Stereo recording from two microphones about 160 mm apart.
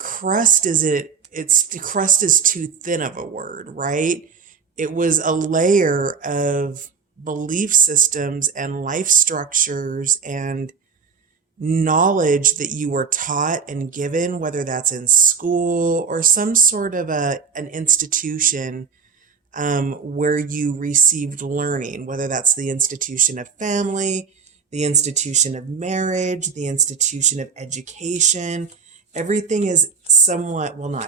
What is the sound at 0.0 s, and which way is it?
Speech, 60° right (ahead or behind).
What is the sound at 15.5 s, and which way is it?
Speech, 60° right (ahead or behind).